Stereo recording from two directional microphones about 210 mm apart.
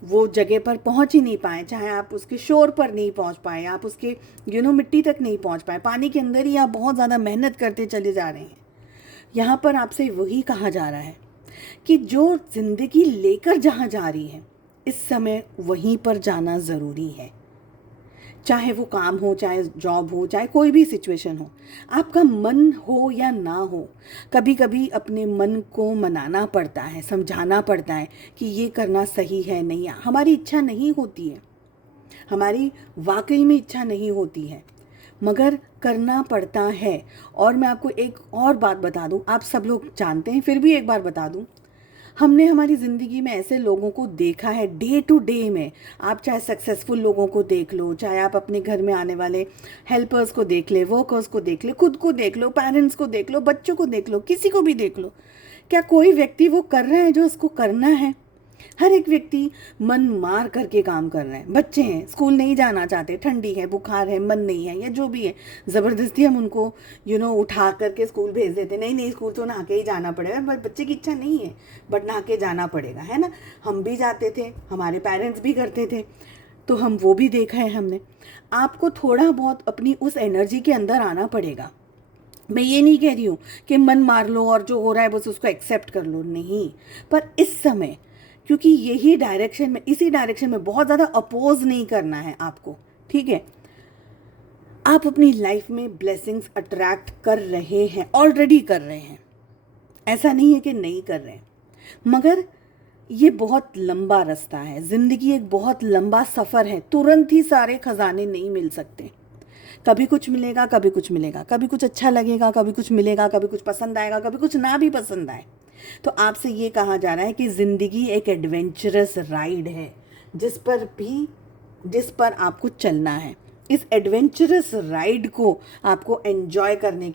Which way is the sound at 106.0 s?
45° right (ahead or behind).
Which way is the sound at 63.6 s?
45° right (ahead or behind).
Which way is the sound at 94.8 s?
45° right (ahead or behind).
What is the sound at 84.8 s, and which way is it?
A woman's voice, 45° right (ahead or behind).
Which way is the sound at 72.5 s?
40° right (ahead or behind).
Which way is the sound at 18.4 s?
45° right (ahead or behind).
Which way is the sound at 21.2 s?
45° right (ahead or behind).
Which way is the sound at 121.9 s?
40° right (ahead or behind).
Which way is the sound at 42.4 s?
45° right (ahead or behind).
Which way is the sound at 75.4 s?
45° right (ahead or behind).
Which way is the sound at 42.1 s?
45° right (ahead or behind).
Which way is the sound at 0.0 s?
45° right (ahead or behind).